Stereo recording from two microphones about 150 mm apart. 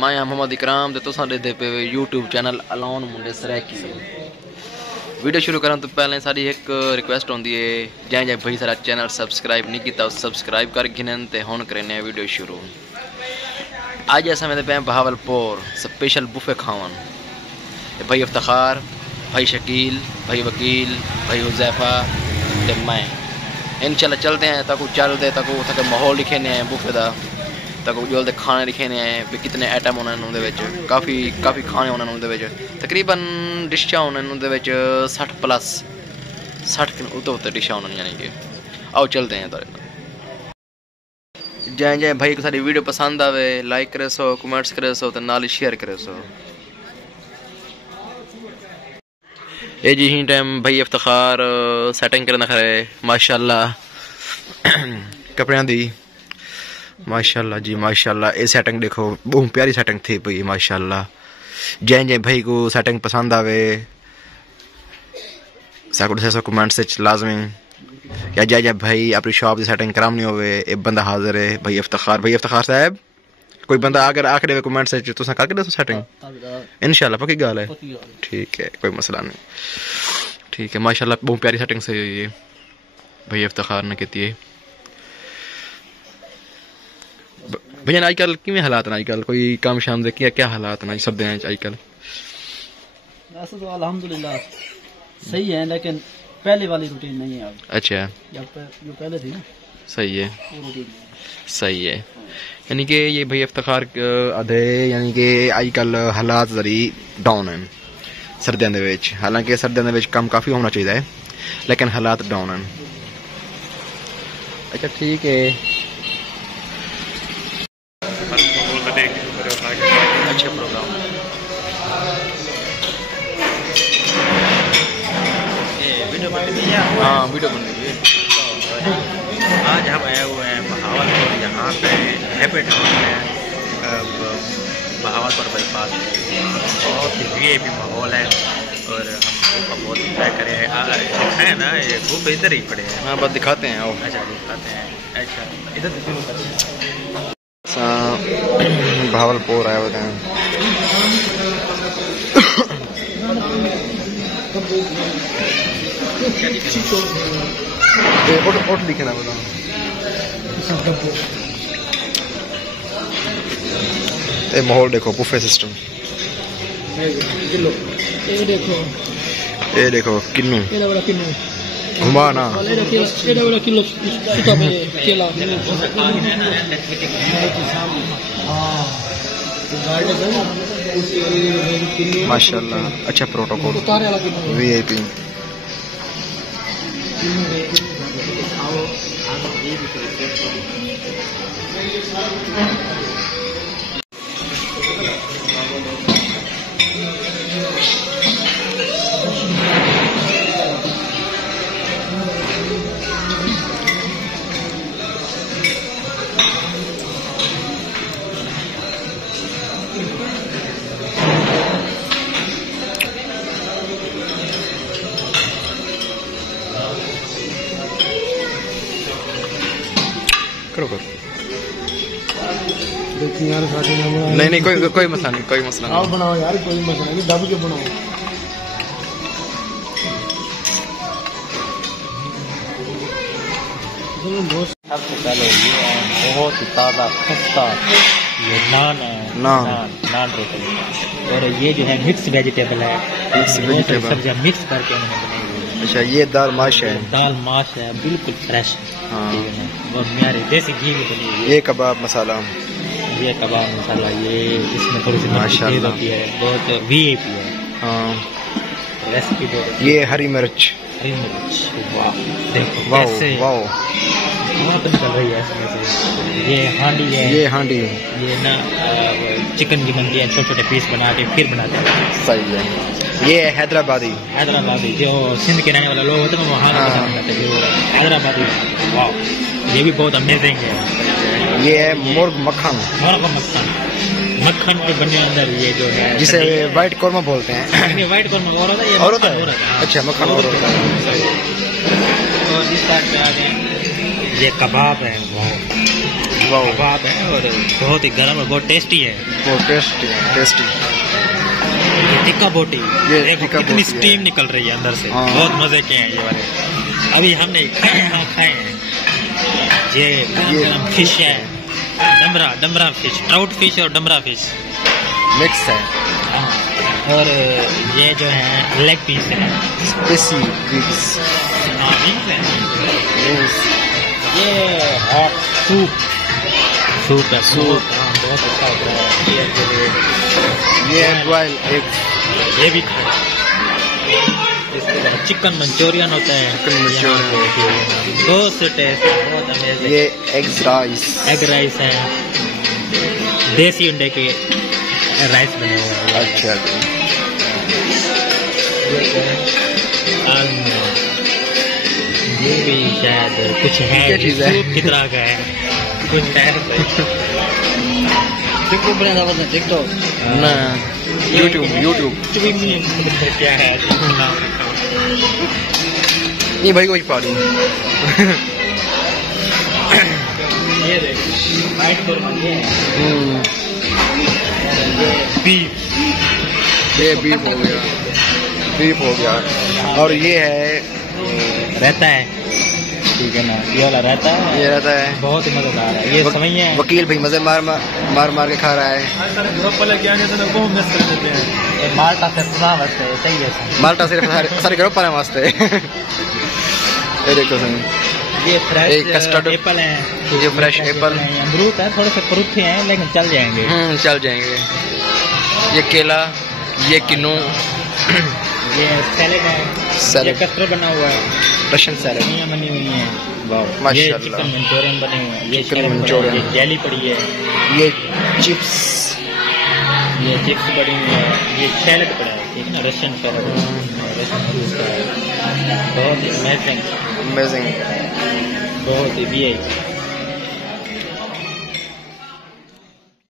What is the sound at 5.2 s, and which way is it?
A man's voice, centre (ahead or behind).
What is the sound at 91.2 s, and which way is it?
A man's voice, 15° right (ahead or behind).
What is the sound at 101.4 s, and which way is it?
Speech, centre (ahead or behind).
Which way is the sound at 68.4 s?
15° right (ahead or behind).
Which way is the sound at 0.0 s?
Centre (ahead or behind).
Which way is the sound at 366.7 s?
15° right (ahead or behind).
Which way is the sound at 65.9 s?
15° right (ahead or behind).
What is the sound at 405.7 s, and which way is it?
Speech, centre (ahead or behind).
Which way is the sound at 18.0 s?
Centre (ahead or behind).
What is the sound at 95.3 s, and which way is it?
Speech, 5° right (ahead or behind).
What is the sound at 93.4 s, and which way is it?
Speech, 10° right (ahead or behind).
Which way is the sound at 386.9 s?
5° left (ahead or behind).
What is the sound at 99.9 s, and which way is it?
Speech, 5° right (ahead or behind).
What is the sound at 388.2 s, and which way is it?
Speech, 5° left (ahead or behind).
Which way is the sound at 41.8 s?
5° right (ahead or behind).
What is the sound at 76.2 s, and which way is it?
A man's voice, 5° right (ahead or behind).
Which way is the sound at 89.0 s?
20° right (ahead or behind).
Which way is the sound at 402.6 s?
60° left (ahead or behind).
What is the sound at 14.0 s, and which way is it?
A man's voice, centre (ahead or behind).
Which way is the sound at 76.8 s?
15° right (ahead or behind).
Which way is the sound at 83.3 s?
5° right (ahead or behind).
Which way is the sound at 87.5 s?
5° right (ahead or behind).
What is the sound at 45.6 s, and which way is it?
A man's voice, 5° right (ahead or behind).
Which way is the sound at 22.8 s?
Centre (ahead or behind).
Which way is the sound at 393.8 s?
Centre (ahead or behind).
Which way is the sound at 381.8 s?
55° left (ahead or behind).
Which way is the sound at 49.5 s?
10° right (ahead or behind).